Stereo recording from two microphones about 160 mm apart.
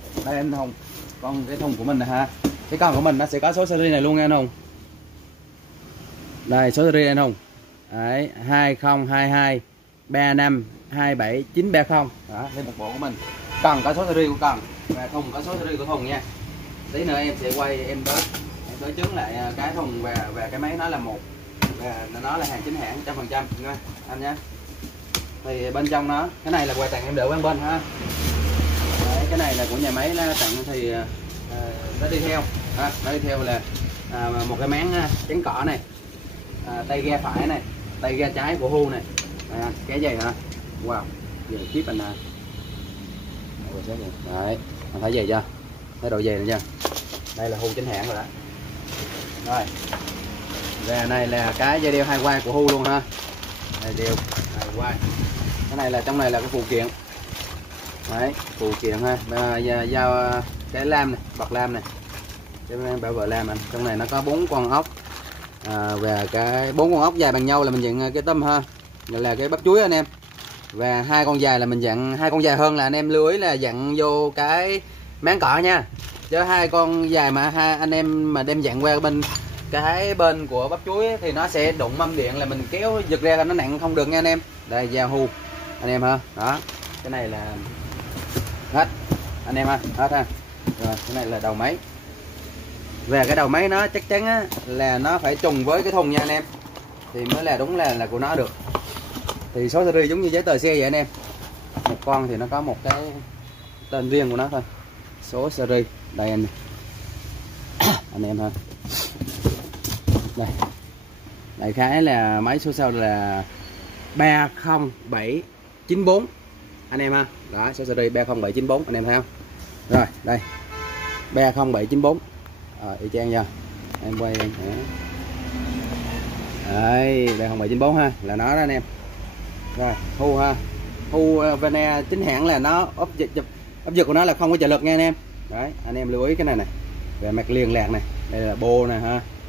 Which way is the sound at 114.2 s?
85° right.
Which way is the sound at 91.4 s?
15° right (ahead or behind).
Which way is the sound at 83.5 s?
15° right (ahead or behind).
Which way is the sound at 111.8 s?
60° right (ahead or behind).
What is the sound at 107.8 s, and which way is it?
Throat clearing, 40° right (ahead or behind).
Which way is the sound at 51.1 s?
15° right (ahead or behind).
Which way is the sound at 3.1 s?
45° right (ahead or behind).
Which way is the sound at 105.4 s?
40° right (ahead or behind).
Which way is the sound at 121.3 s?
55° right (ahead or behind).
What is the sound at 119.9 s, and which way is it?
Speech, 70° right (ahead or behind).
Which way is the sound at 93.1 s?
10° right (ahead or behind).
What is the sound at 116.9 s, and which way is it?
Speech, 75° right (ahead or behind).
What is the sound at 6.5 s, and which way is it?
Speech, 85° right.